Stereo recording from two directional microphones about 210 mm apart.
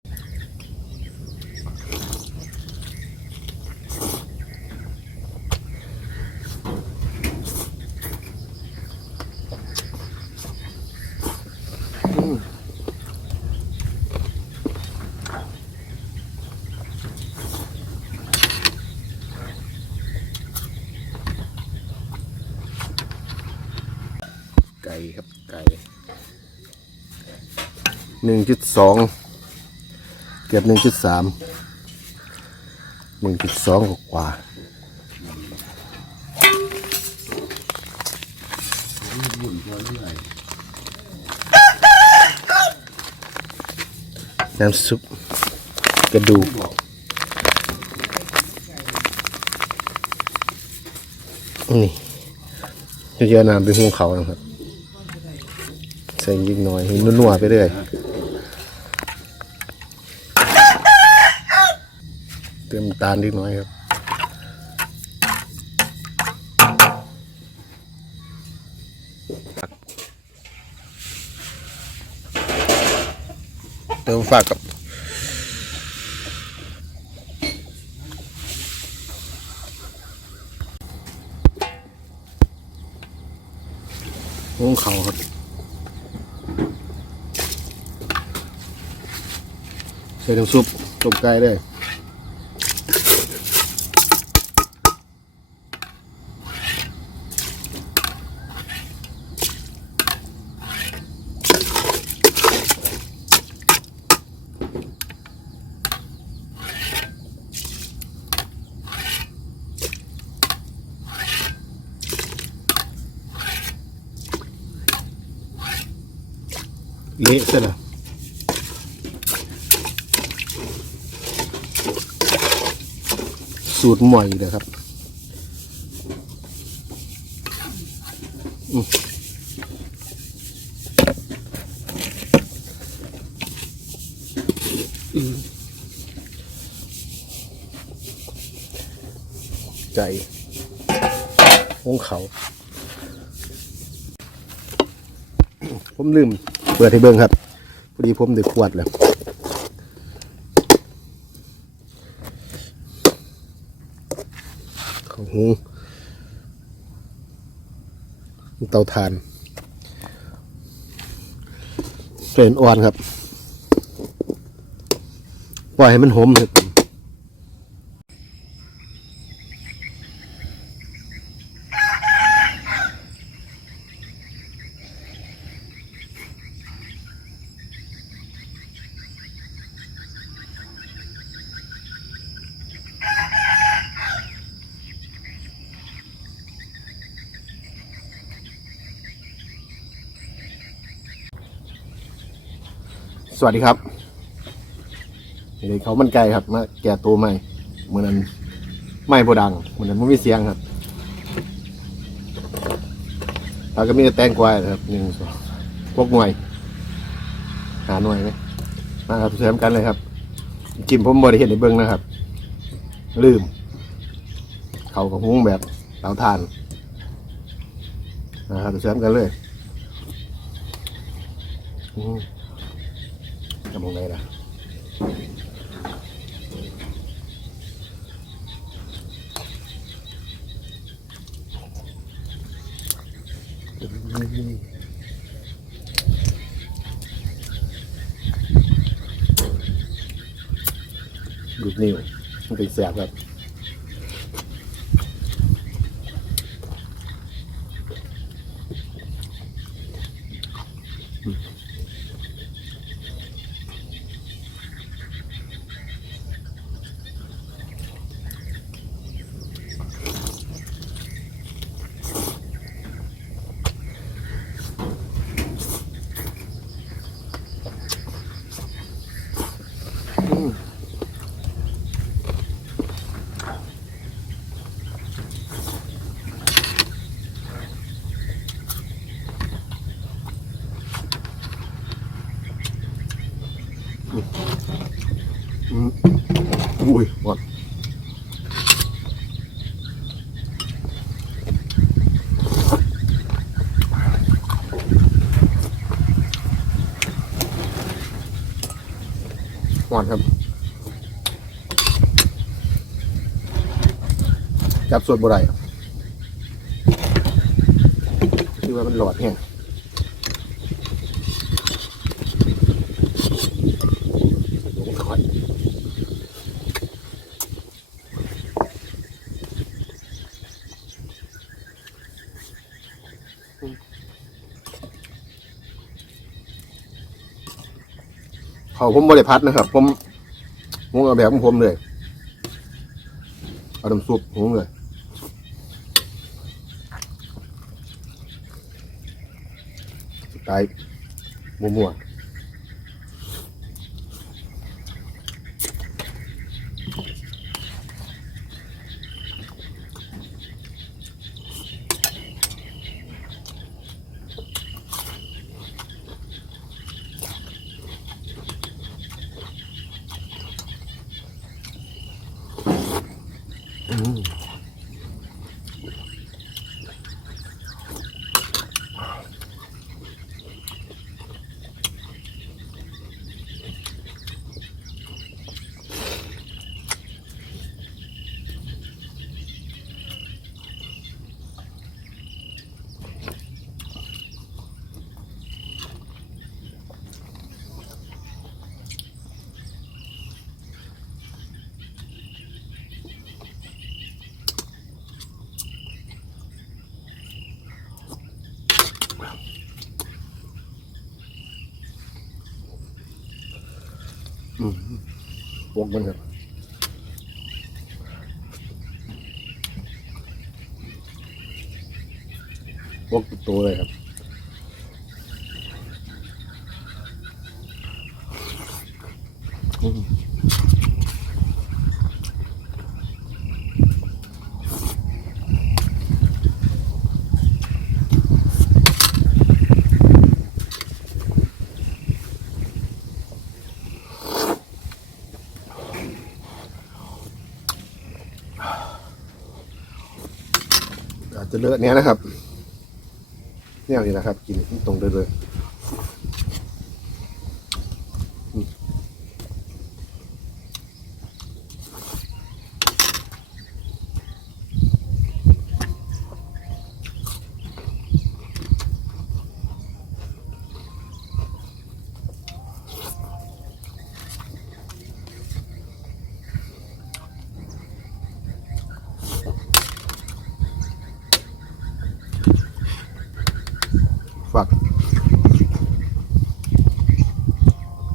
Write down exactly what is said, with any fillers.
ไก่ครับไก่ หนึ่งจุดสอง เกือบ หนึ่งจุดสาม หนึ่งจุดสอง กว่าน้ำซุปกระดูกนี่เยอะๆน้ำเป็นหุงเขานะครับใส่ยิงน้อยให้นัวๆไปเรื่อยเติมตาลนิดน้อยครับเติมฝากกับหุงเขาครับใส่น้ำซุปต้มไก่ได้เละซะแล้วสูตรใหม่เลยครับใจของเขาผมลืมเปิดให้เบิ่งครับพอดีผมได้ขวดแล้วของหุงเตาถ่านเป็นอ่อนครับปล่อยให้มันหอมครับสวัสดีครับเดี๋ยวเขามันไก่ครับมาแก่ตัวใหม่เหมือนนั้นไม่โบดังเหมือนนั้นไม่มีเสียงครับเราก็มีแต่แตงกวาครับหนึ่งสองพวกหน่วยหาหน่วยไหมมาครับเสริมกันเลยครับจิ้มผมบริเห็นในเบื้องนะครับลืมเขากับหุ้งแบบเตาถ่านนะครับเสริมกันเลยทำยังไงล่ะดูดนิ้วมันเป็นแสบครับ อุ้ยหมดหมดครับจับสดบ่ได้คือว่ามันหลอดเนี่ยเขาผมบริพัดนะครับผมผมเอาแบบของผมเลยเอาน้ำซุปผมเลยตายมัวๆอืมพวกมันครับพวกตัวเลยครับอืมจะเลอะเนี้ยนะครับเนี่ยนี่นะครับกินตรงเลยฝาก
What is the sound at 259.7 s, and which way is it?
Mechanisms, 5° left (ahead or behind).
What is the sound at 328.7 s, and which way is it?
Speech, centre (ahead or behind).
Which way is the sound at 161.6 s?
25° right (ahead or behind).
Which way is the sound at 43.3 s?
5° right (ahead or behind).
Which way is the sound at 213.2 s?
5° left (ahead or behind).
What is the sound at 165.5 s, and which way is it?
Speech, 20° right (ahead or behind).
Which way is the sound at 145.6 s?
15° right (ahead or behind).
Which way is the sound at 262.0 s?
10° left (ahead or behind).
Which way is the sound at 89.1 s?
25° right (ahead or behind).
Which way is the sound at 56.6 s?
5° right (ahead or behind).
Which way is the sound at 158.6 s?
15° right (ahead or behind).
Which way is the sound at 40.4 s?
25° right (ahead or behind).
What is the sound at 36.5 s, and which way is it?
Music, 40° left (ahead or behind).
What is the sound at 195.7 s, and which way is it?
Speech, 10° left (ahead or behind).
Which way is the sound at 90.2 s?
25° right (ahead or behind).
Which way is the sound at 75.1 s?
5° left (ahead or behind).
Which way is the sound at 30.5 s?
20° left (ahead or behind).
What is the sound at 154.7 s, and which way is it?
Zipper, 25° right (ahead or behind).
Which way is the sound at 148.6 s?
20° right (ahead or behind).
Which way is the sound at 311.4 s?
25° left (ahead or behind).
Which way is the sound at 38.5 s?
10° right (ahead or behind).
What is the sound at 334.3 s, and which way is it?
Speech, 5° left (ahead or behind).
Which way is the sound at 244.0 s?
5° left (ahead or behind).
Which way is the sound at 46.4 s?
5° left (ahead or behind).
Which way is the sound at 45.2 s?
10° left (ahead or behind).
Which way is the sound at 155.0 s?
5° right (ahead or behind).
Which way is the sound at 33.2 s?
15° left (ahead or behind).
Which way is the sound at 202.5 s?
30° left (ahead or behind).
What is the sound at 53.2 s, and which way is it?
Speech, centre (ahead or behind).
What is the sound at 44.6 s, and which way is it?
Mechanisms, 5° right (ahead or behind).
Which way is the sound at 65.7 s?
10° right (ahead or behind).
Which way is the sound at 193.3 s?
5° left (ahead or behind).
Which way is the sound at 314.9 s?
Centre (ahead or behind).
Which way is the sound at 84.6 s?
20° right (ahead or behind).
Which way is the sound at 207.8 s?
10° left (ahead or behind).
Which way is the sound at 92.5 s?
Centre (ahead or behind).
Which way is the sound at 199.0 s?
5° left (ahead or behind).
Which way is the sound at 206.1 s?
10° left (ahead or behind).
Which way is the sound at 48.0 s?
5° left (ahead or behind).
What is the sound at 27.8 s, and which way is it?
Stir, 10° left (ahead or behind).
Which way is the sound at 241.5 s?
20° left (ahead or behind).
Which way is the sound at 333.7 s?
5° left (ahead or behind).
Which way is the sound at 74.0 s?
5° left (ahead or behind).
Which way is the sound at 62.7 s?
5° right (ahead or behind).